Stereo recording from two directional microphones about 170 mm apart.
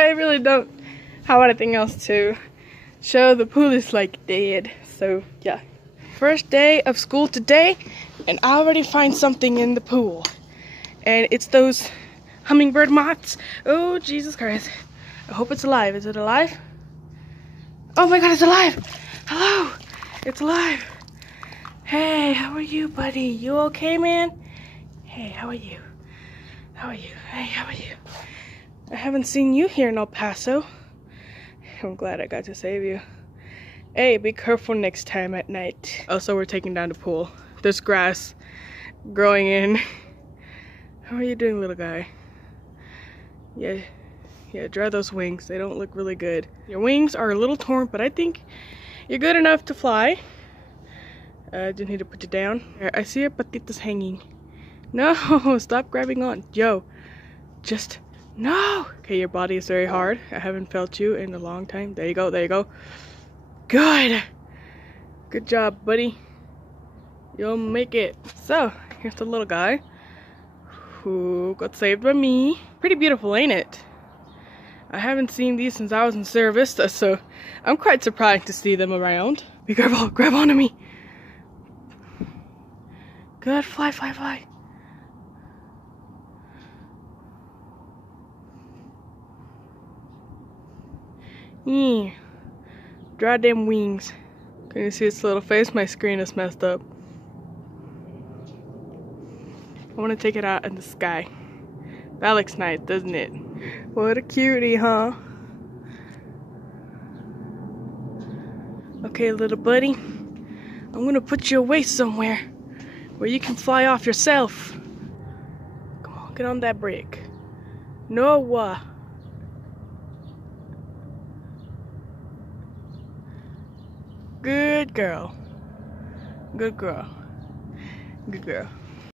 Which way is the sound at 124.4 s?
Centre (ahead or behind).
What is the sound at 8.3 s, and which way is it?
Speech, 35° left (ahead or behind).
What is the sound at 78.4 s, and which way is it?
Speech, 20° left (ahead or behind).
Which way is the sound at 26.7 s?
5° left (ahead or behind).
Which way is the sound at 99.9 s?
Centre (ahead or behind).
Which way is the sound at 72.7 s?
5° right (ahead or behind).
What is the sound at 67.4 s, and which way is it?
Speech, centre (ahead or behind).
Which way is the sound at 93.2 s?
5° left (ahead or behind).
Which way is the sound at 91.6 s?
5° left (ahead or behind).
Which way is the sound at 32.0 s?
5° left (ahead or behind).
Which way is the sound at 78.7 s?
35° left (ahead or behind).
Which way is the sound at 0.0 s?
10° left (ahead or behind).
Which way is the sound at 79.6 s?
10° left (ahead or behind).